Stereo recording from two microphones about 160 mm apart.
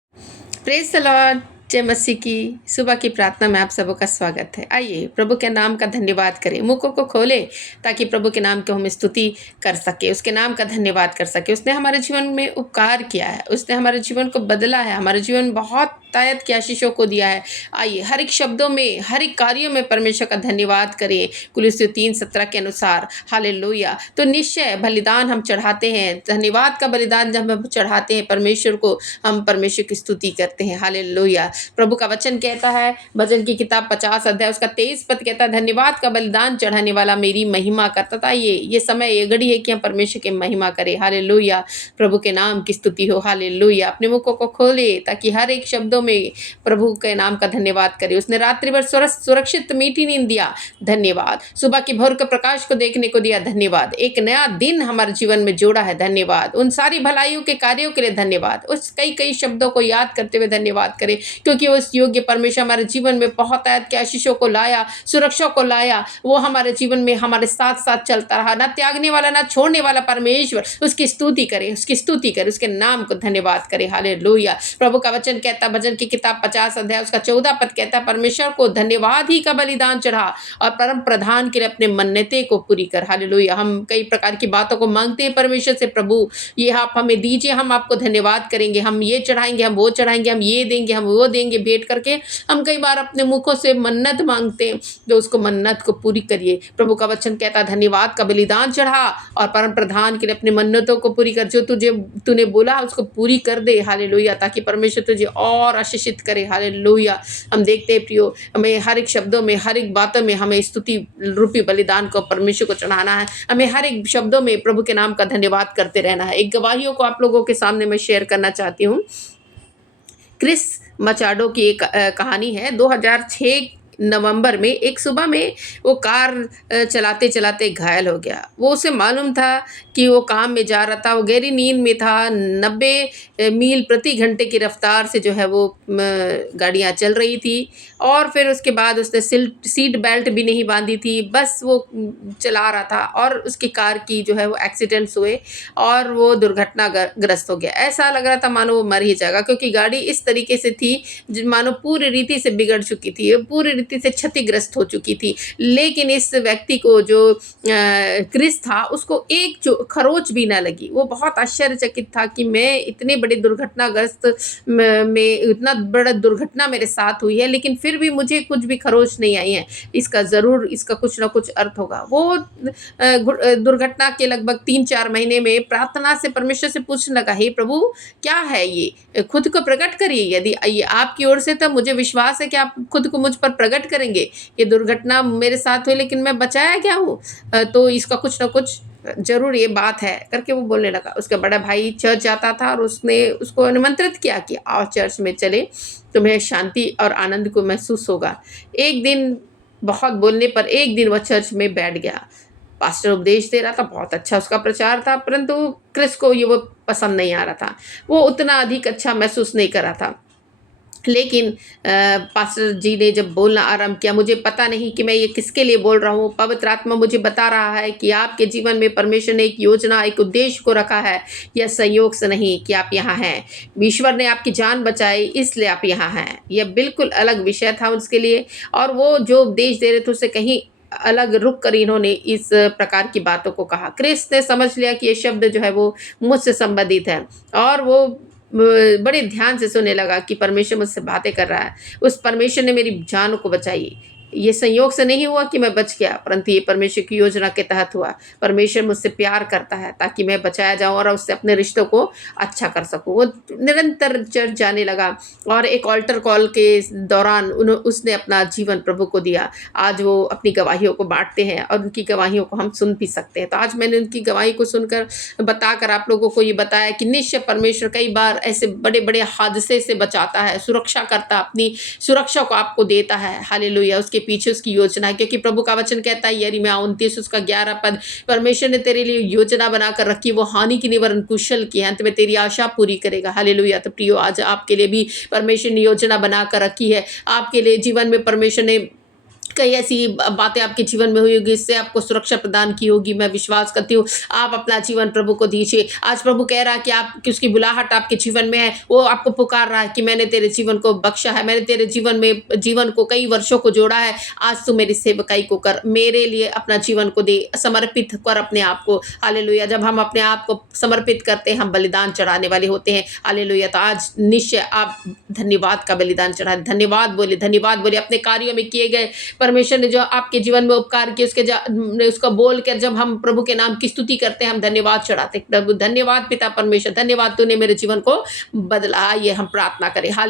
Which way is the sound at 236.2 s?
60° left (ahead or behind).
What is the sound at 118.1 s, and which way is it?
A woman's voice, 55° left (ahead or behind).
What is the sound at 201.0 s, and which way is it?
A woman's voice, 60° left (ahead or behind).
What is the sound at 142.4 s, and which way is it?
A woman's voice, 70° left (ahead or behind).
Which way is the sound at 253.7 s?
80° left.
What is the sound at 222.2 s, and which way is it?
Speech, 75° left (ahead or behind).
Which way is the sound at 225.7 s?
80° left.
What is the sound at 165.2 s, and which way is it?
A woman's voice, 70° left (ahead or behind).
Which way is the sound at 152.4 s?
70° left (ahead or behind).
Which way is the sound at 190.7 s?
65° left (ahead or behind).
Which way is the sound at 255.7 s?
75° left (ahead or behind).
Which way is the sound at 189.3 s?
80° left.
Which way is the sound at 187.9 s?
90° left.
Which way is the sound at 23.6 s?
40° left (ahead or behind).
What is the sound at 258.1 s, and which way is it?
Speech, 50° left (ahead or behind).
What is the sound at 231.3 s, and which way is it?
Speech, 60° left (ahead or behind).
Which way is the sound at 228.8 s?
55° left (ahead or behind).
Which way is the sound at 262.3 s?
60° left (ahead or behind).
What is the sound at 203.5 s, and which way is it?
A woman's voice, 65° left (ahead or behind).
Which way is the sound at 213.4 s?
50° left (ahead or behind).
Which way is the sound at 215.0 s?
75° left (ahead or behind).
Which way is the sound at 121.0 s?
50° left (ahead or behind).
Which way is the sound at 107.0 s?
40° left (ahead or behind).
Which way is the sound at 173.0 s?
75° left (ahead or behind).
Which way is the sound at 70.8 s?
40° left (ahead or behind).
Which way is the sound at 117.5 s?
60° left (ahead or behind).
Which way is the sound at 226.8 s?
60° left (ahead or behind).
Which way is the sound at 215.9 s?
50° left (ahead or behind).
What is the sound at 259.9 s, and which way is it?
A woman's voice, 45° left (ahead or behind).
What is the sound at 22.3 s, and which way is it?
A woman's voice, 45° left (ahead or behind).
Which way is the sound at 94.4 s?
35° left (ahead or behind).